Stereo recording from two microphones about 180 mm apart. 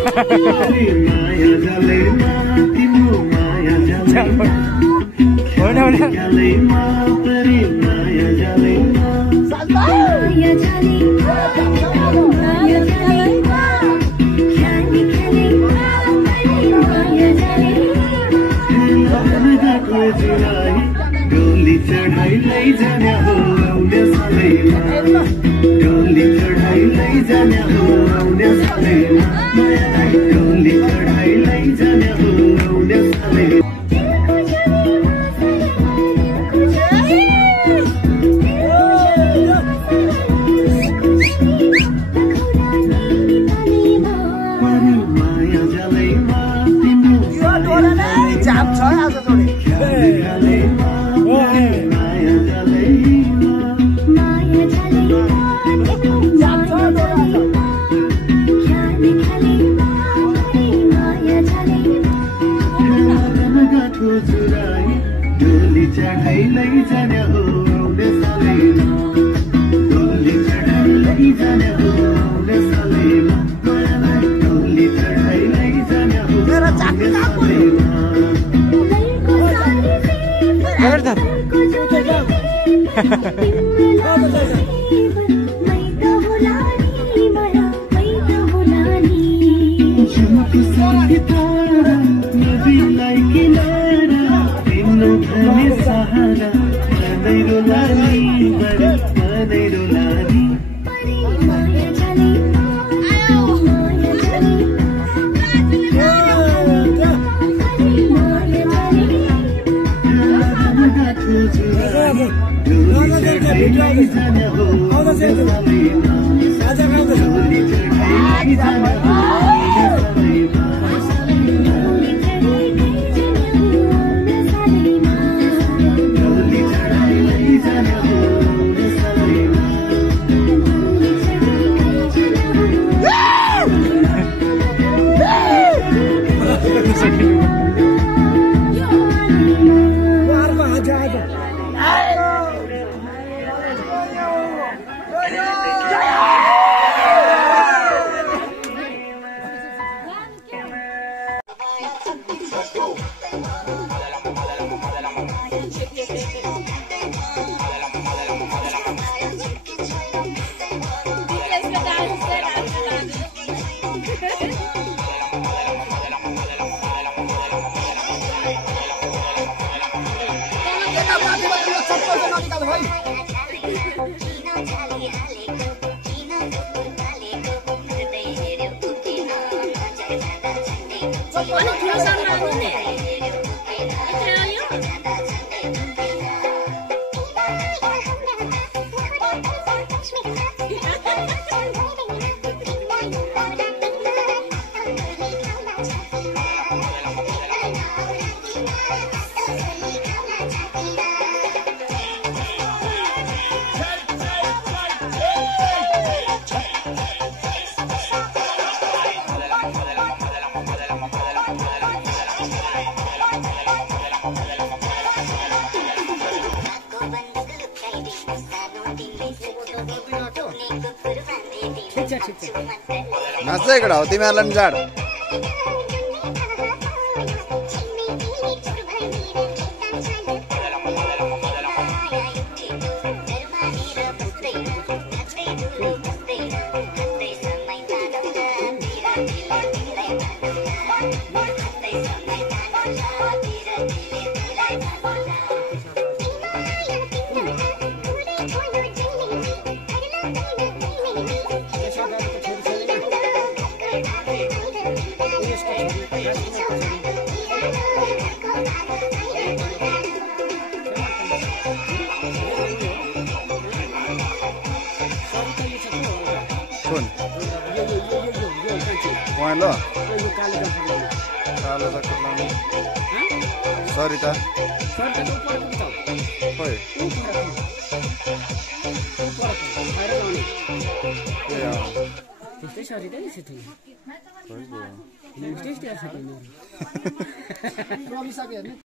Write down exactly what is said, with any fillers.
डोली चढ़ाई लै जाने हो आउने सालैमा डोली चढ़ाई लै जाने हो आउने सालैमा डोली चढ़ाई लै जाने हो आउने सालैमा परी माया जलैमा तिम्रो यो डोरा नै जाम छ आज जोडी डोली चढ़ाई लै जाने हो आउने सालैमा डोली चढ़ाई लै जाने हो आउने सालैमा डोली चढ़ाई लै जाने हो मेरा चाकरी का सालैमा हेर्दा सहारा मनै रोलानी बरी मनै रोलानी डोली चढ़ाई लै जाने हो सालैमा डोली चढ़ाई लै जाने हो नाच्दै इकडे हो तिमीहरुलाई नि जाड Lo, kalau sakit lagi, sorry ta. Sorry tu upar tu tau. Hoi. Upar. Upar. Air lagi. Ya. Itu sorry dah ni situ. Hoi. Ni mesti dia sakit ni. Promise apa ni?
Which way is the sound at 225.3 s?
45° right (ahead or behind).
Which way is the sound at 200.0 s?
45° right (ahead or behind).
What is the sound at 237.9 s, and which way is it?
Music, 50° right (ahead or behind).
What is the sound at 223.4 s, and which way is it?
Speech, 5° left (ahead or behind).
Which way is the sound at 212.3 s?
45° right (ahead or behind).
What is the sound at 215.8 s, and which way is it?
Neigh, 45° right (ahead or behind).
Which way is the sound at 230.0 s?
45° right (ahead or behind).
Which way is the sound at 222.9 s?
45° right (ahead or behind).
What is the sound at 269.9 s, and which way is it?
Music, 45° right (ahead or behind).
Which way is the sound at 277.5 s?
45° right (ahead or behind).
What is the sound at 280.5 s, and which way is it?
Music, 45° right (ahead or behind).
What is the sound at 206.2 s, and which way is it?
Music, 40° right (ahead or behind).